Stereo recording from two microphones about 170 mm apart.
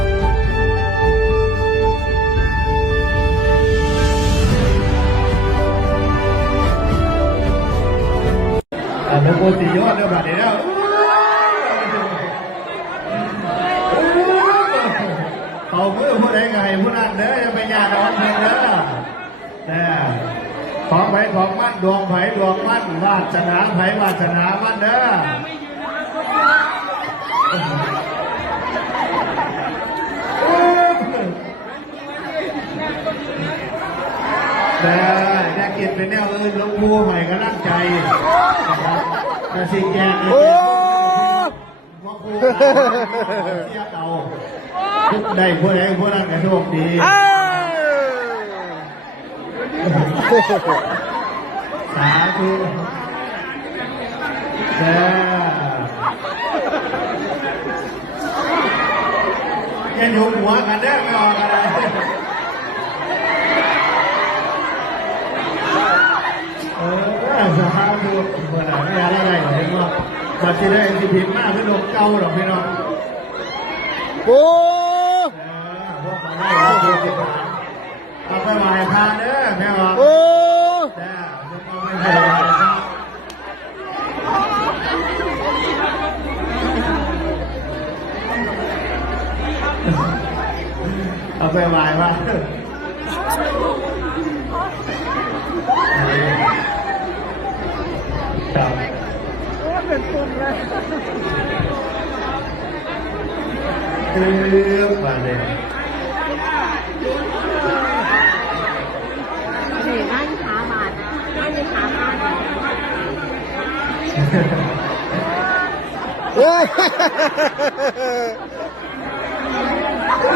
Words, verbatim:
แล้วโคตรยอดเลยแบบนี้แล้วเขาเพื่อพูดได้ไงพูดนั่นเด้อจะไปยาดองเพลงเด้อแต่ของไผ่ของมั่นดวงไผ่ดวงมั่นวาสนาไผ่วาสนามั่นเด้อแต่อยากกินเป็นแนวอื่นหลวงปู่ใหม่ก็ร่างใจแต่สิ่งแก่โอ้หลวงปู่เสียเก่าได้พวกไหนพวกนั้นก็โชคดีสาธุแต่อย่าโยนหัวกันเด้อไม่ออกอะไรเออสาธุเมื่อไหร่ไม่ได้อะไรหรอกพี่น้องมาที่ได้ที่พิมพ์มากพี่น้องเก่าหรอกพี่น้องโอ้พวกมาได้พวกที่ติดตามเอาไปไหว้พระเด้อแม่ว่าโอ้แต่ไม่ได้เอาไปไหว้พระครับเป็นปุ่มเลยเออมาเลยนี่นั่งขาบาดนั่งขาบาดเฮ้ย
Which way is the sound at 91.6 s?
60° left (ahead or behind).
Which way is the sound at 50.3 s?
Centre (ahead or behind).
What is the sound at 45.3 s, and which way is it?
A man's voice, 55° left (ahead or behind).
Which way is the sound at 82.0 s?
Centre (ahead or behind).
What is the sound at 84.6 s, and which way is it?
Chatter, 10° left (ahead or behind).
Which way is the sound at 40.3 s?
25° left (ahead or behind).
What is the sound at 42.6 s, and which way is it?
Speech, 20° left (ahead or behind).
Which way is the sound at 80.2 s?
30° left (ahead or behind).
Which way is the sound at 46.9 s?
10° left (ahead or behind).